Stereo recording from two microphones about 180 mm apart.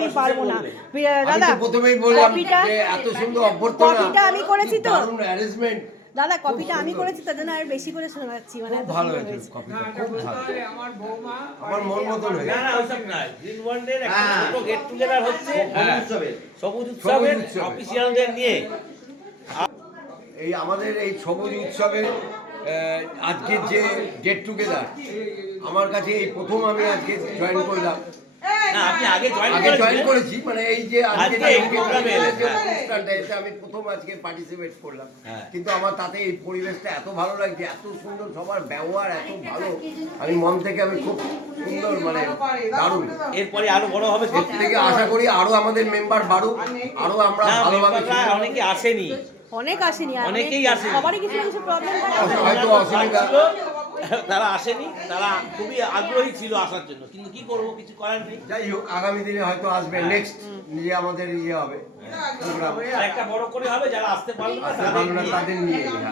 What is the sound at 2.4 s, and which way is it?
A woman's voice, 10° right (ahead or behind).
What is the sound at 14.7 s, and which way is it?
A man's voice, centre (ahead or behind).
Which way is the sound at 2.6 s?
25° right (ahead or behind).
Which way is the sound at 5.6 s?
25° right (ahead or behind).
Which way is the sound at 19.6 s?
Centre (ahead or behind).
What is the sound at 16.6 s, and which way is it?
A man's voice, centre (ahead or behind).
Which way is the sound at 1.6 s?
30° right (ahead or behind).